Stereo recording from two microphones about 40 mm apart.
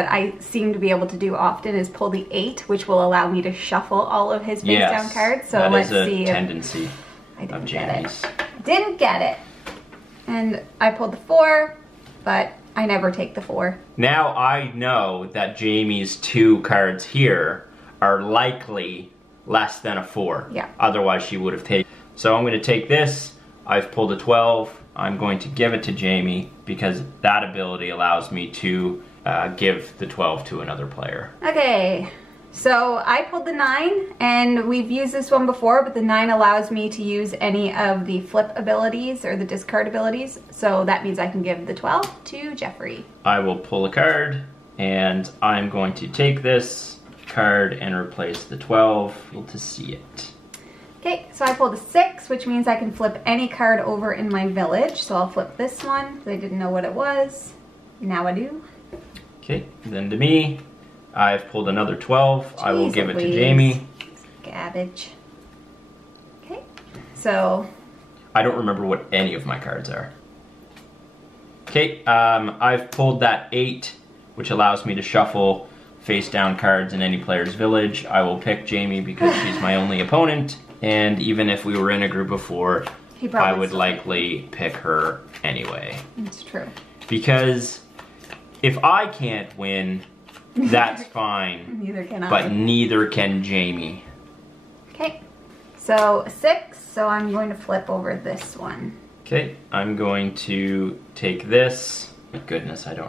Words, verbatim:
that I seem to be able to do often is pull the eight, which will allow me to shuffle all of his face yes, down cards. So that let's is a see. tendency I didn't of Janie's. Get it. Didn't get it. And I pulled the four, but I never take the four. Now I know that Jamie's two cards here are likely less than a four. Yeah. Otherwise she would have taken. So I'm going to take this. I've pulled a twelve. I'm going to give it to Jamie because that ability allows me to uh, give the twelve to another player. Okay. So I pulled the nine, and we've used this one before, but the nine allows me to use any of the flip abilities or the discard abilities. So that means I can give the twelve to Jeffrey. I will pull a card, and I'm going to take this card and replace the twelve to see it. Okay, so I pulled a six, which means I can flip any card over in my village. So I'll flip this one, because I didn't know what it was. Now I do. Okay, then to me. I've pulled another twelve. Jeez, I will give it please. to Jamie. Garbage. Okay, so... I don't remember what any of my cards are. Okay, um, I've pulled that eight, which allows me to shuffle face down cards in any player's village. I will pick Jamie because she's my only opponent, and even if we were in a group of four, I would likely pick her anyway. That's true. Because if I can't win... that's fine. Neither can I. But neither can Jamie. Okay. So six, so I'm going to flip over this one. Okay, I'm going to take this. My goodness, I don't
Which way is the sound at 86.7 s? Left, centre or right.
Centre.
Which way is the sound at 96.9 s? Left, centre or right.
Centre.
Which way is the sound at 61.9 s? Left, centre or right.
Left.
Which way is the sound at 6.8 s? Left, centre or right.
Centre.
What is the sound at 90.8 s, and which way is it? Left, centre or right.
Speech, left.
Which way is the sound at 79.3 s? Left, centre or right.
Centre.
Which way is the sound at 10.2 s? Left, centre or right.
Centre.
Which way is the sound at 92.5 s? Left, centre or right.
Left.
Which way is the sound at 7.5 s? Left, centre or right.
Left.